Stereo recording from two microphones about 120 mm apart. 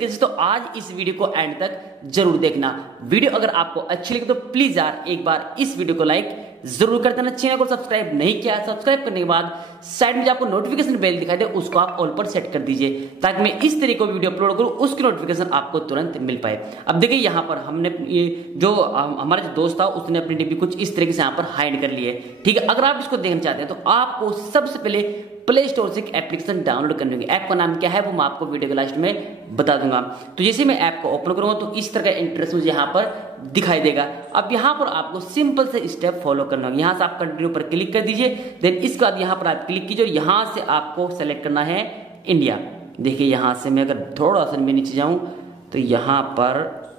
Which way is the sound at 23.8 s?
45° right (ahead or behind).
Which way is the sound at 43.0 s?
45° right (ahead or behind).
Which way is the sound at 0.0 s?
45° right (ahead or behind).